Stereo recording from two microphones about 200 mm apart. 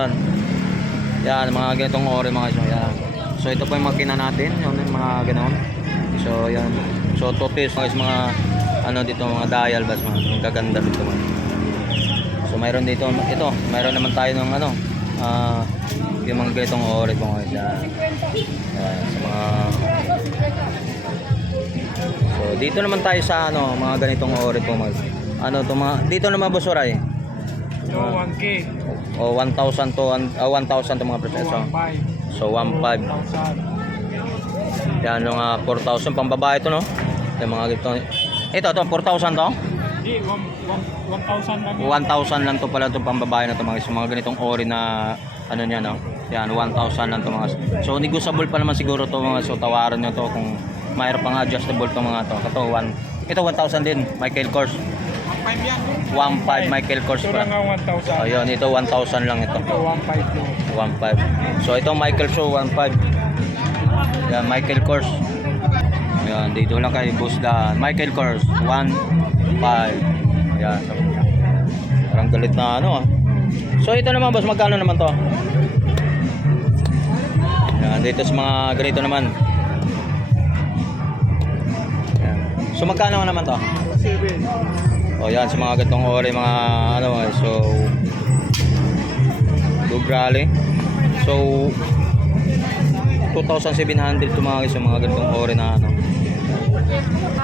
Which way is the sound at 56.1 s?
5° left (ahead or behind).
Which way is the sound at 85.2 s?
Centre (ahead or behind).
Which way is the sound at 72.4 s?
Centre (ahead or behind).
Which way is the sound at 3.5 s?
5° right (ahead or behind).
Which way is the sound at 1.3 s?
Centre (ahead or behind).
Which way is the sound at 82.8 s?
5° left (ahead or behind).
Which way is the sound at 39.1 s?
5° left (ahead or behind).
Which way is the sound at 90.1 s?
5° left (ahead or behind).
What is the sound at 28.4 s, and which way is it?
Speech, 50° left (ahead or behind).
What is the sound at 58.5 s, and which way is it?
Speech, 5° left (ahead or behind).